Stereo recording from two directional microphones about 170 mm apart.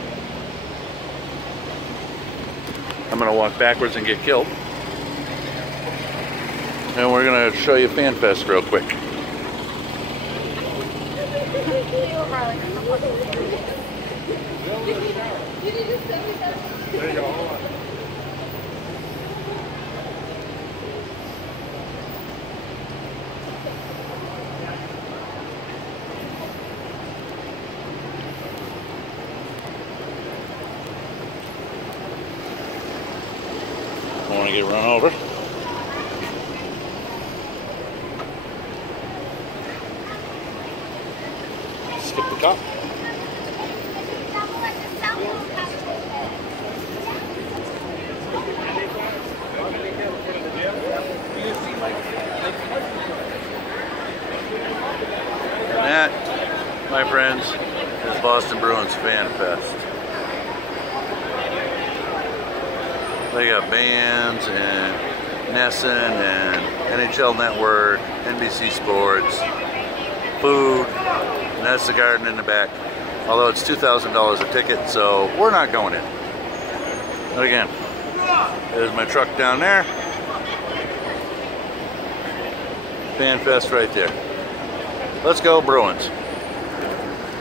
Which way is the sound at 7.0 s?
15° right (ahead or behind).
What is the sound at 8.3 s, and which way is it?
Speech, centre (ahead or behind).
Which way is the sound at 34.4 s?
50° left (ahead or behind).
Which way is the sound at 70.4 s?
15° right (ahead or behind).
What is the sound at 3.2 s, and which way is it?
Speech, 15° right (ahead or behind).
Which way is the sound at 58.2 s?
15° right (ahead or behind).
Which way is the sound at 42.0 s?
50° left (ahead or behind).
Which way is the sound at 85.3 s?
20° right (ahead or behind).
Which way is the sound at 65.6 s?
20° right (ahead or behind).